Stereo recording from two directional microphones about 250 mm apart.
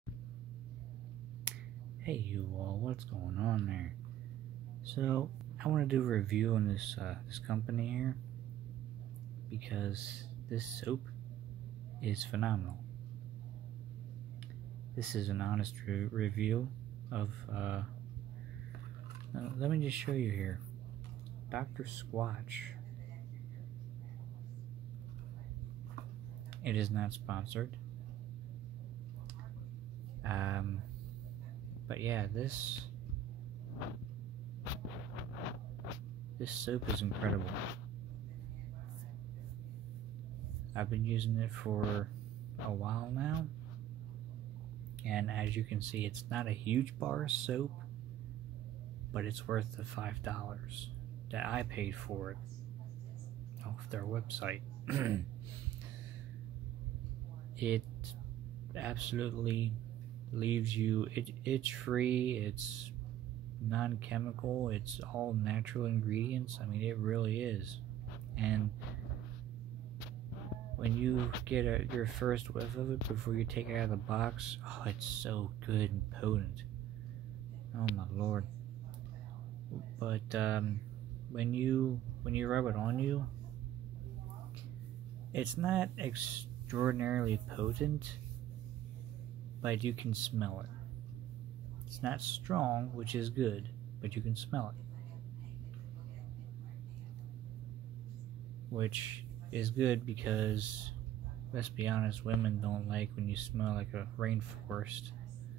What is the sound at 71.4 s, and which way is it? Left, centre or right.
Speech, centre.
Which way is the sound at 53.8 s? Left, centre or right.
Centre.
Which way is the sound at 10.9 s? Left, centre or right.
Centre.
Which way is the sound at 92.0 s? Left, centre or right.
Centre.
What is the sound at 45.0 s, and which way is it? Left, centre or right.
Speech, centre.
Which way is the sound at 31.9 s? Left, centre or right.
Centre.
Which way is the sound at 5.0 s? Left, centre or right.
Centre.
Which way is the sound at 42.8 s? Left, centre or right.
Centre.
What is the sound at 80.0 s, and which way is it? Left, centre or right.
Speech, centre.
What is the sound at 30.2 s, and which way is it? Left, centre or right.
Speech, centre.